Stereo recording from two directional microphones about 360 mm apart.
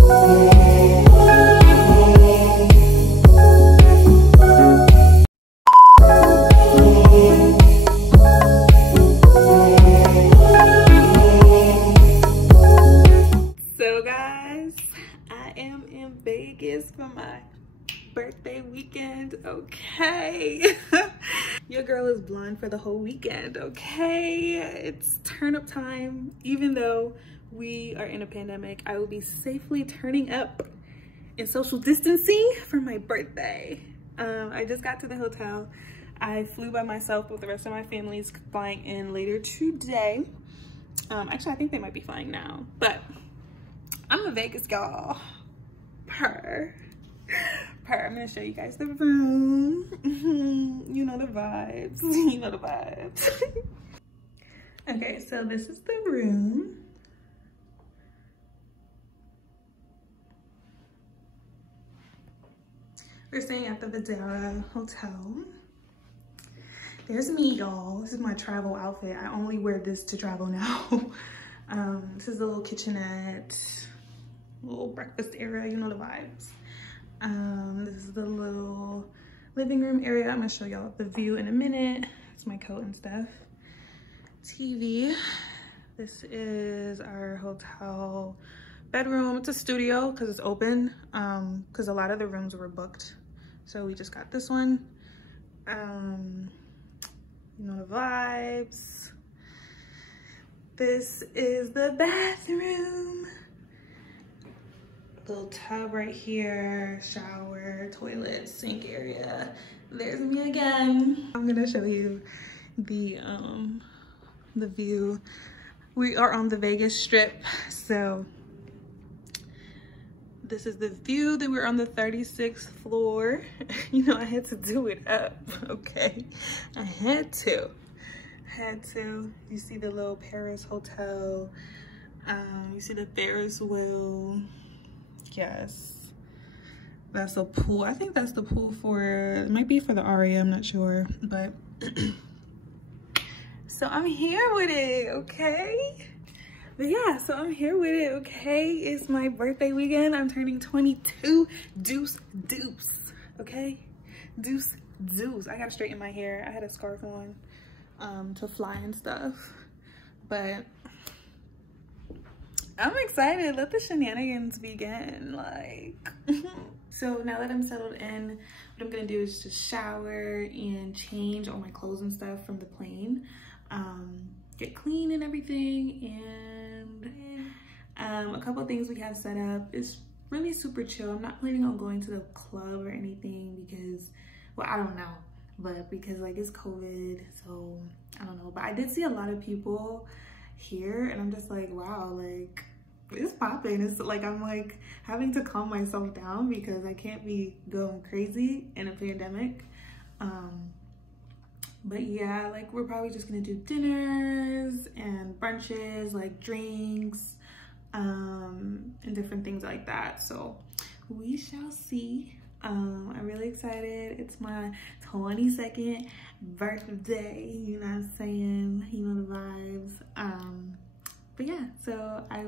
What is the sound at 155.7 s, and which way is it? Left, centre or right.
A woman's voice, centre.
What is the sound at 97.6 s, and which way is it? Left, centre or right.
Speech, centre.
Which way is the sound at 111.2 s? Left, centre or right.
Centre.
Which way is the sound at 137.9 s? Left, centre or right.
Centre.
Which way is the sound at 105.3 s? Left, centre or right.
Centre.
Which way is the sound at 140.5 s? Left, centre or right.
Centre.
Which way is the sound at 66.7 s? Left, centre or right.
Centre.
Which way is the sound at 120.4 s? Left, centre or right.
Centre.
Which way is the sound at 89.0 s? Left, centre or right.
Centre.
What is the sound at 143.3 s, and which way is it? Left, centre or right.
A woman's voice, centre.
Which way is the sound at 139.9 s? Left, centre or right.
Left.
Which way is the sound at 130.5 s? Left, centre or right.
Left.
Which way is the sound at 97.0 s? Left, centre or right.
Centre.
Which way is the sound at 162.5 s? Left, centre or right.
Centre.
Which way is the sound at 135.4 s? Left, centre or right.
Centre.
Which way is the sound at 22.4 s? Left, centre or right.
Centre.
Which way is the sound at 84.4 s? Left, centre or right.
Centre.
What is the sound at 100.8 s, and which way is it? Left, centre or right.
Speech, centre.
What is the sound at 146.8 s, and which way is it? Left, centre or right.
A woman's voice, centre.